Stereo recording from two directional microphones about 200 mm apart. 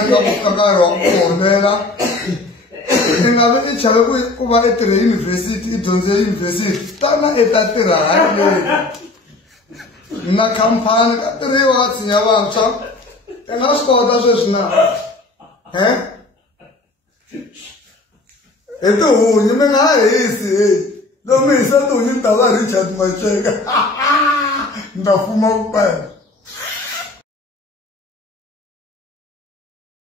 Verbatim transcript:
University, University, Tana Etatira, na campana, three watts in your shop, and I scored us now. Eh? And the woman, you mean I is don't mean something you never reach at my check. The fumo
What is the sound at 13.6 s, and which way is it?
Speech, 25° left (ahead or behind).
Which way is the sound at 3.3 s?
30° left (ahead or behind).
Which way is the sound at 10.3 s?
25° left (ahead or behind).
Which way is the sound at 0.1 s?
25° left (ahead or behind).